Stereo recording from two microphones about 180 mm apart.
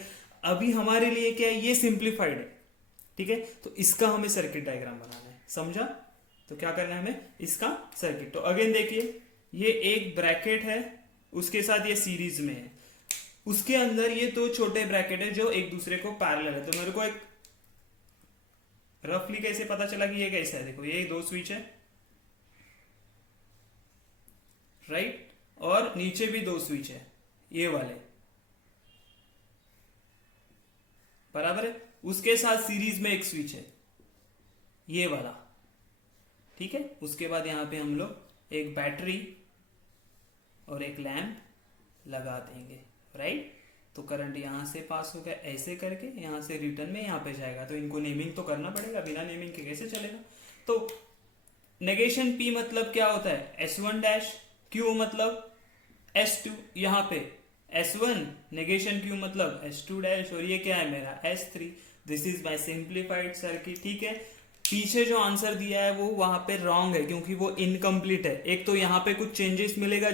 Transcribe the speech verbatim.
अभी हमारे लिए क्या है, ये सिंप्लीफाइड है, ठीक है। तो इसका हमें सर्किट डायग्राम बनाना है, समझा। तो क्या करना है हमें, इसका सर्किट। तो अगेन देखिए, ये एक ब्रैकेट है, उसके साथ ये सीरीज में है, उसके अंदर ये दो छोटे ब्रैकेट है जो एक दूसरे को पैरेलल है। तो मेरे को एक रफली कैसे पता चला कि ये कैसा है, देखो ये दो स्विच है, राइट, और नीचे भी दो स्विच है, ये वाले, बराबर है। उसके साथ सीरीज में एक स्विच है, ये वाला, ठीक है। उसके बाद यहां पे हम लोग एक बैटरी और एक लैंप लगा देंगे, राइट। तो करंट यहां से पास होगा ऐसे करके, यहां से रिटर्न में यहां पे जाएगा। तो इनको नेमिंग तो करना पड़ेगा, बिना नेमिंग के कैसे चलेगा। तो नेगेशन P मतलब क्या होता है, एस वन डैश, Q मतलब एस टू, यहाँ पे एस वन नेगेशन Q मतलब एस टू डैश, और ये क्या है मेरा S three. This is my simplified circuit, ठीक है। पीछे जो आंसर दिया है वो वहां पे रॉन्ग है, क्योंकि वो इनकम्प्लीट है। एक तो यहाँ पे कुछ चेंजेस मिलेगा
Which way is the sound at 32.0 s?
45° left (ahead or behind).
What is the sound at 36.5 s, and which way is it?
Speech, 45° left (ahead or behind).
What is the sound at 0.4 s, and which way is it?
Speech, 50° left (ahead or behind).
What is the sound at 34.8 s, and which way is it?
A man's voice, 45° left (ahead or behind).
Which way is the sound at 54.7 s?
50° left (ahead or behind).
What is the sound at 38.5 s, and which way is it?
Speech, 45° left (ahead or behind).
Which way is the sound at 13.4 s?
50° left (ahead or behind).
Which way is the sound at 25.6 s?
50° left (ahead or behind).